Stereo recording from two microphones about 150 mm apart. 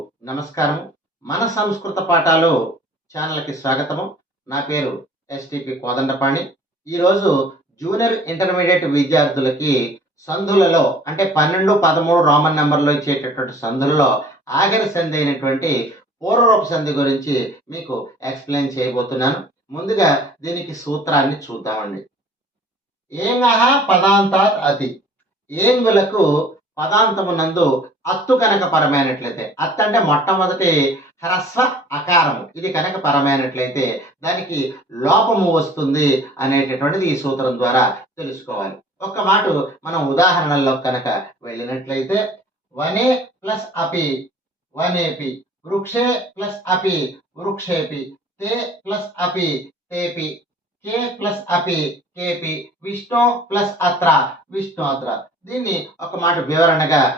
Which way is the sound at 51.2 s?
15° left (ahead or behind).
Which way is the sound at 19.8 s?
25° left (ahead or behind).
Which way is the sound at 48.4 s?
15° left (ahead or behind).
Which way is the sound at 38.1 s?
20° left (ahead or behind).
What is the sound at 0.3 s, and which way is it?
Speech, 20° left (ahead or behind).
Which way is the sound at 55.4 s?
20° left (ahead or behind).